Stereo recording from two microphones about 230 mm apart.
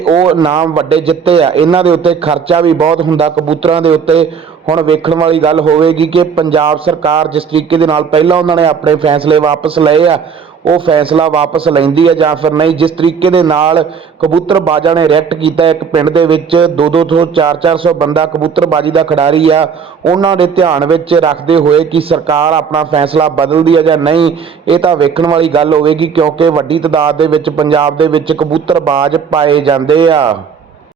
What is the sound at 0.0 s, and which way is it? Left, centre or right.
A man's voice, right.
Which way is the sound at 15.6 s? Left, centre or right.
Right.